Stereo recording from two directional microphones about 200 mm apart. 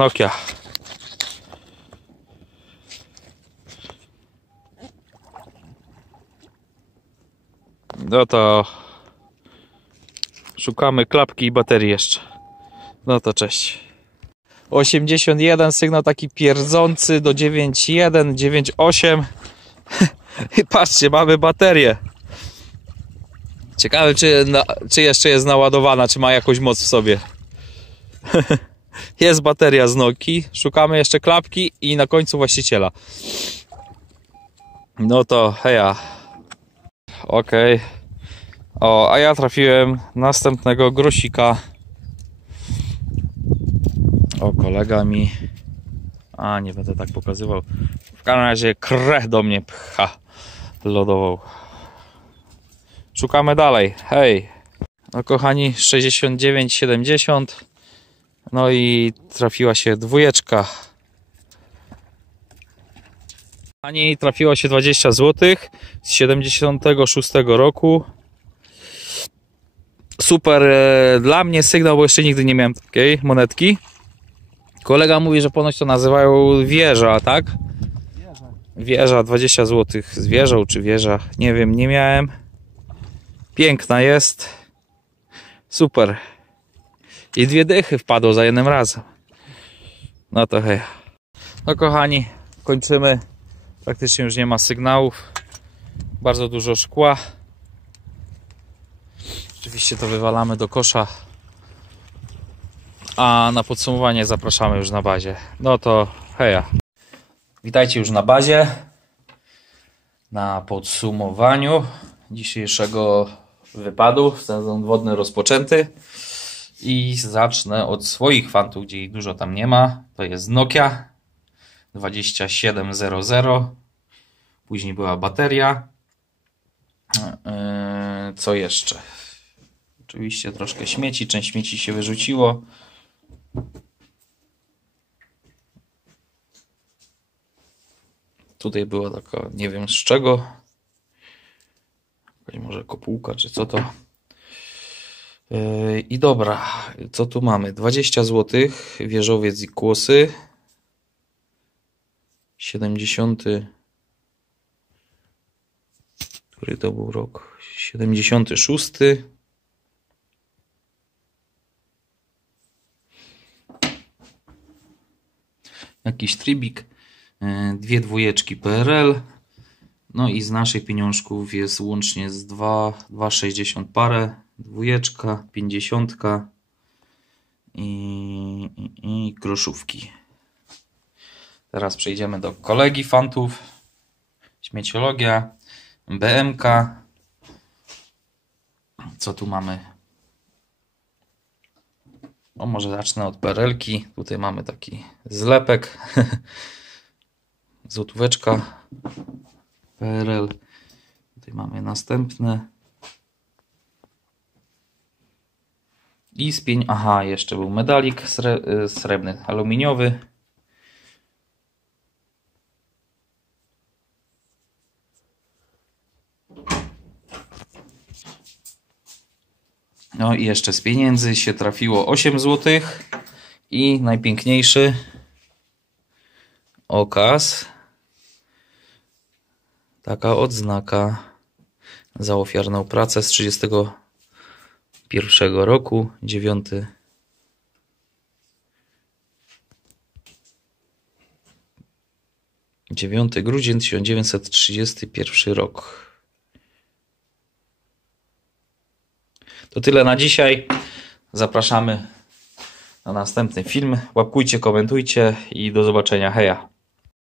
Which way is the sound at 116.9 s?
Centre (ahead or behind).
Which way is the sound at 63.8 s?
5° right (ahead or behind).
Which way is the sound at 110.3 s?
Centre (ahead or behind).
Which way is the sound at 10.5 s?
5° right (ahead or behind).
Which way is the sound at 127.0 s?
5° left (ahead or behind).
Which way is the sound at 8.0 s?
Centre (ahead or behind).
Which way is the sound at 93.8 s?
10° right (ahead or behind).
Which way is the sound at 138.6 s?
Centre (ahead or behind).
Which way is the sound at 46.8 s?
10° left (ahead or behind).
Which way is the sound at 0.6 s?
25° right (ahead or behind).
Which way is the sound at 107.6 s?
5° right (ahead or behind).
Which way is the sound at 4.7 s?
10° left (ahead or behind).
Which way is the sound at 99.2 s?
5° right (ahead or behind).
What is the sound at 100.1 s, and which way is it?
Speech, 10° right (ahead or behind).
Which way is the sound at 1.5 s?
5° right (ahead or behind).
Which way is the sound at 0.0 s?
5° right (ahead or behind).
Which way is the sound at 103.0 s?
Centre (ahead or behind).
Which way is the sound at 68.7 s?
Centre (ahead or behind).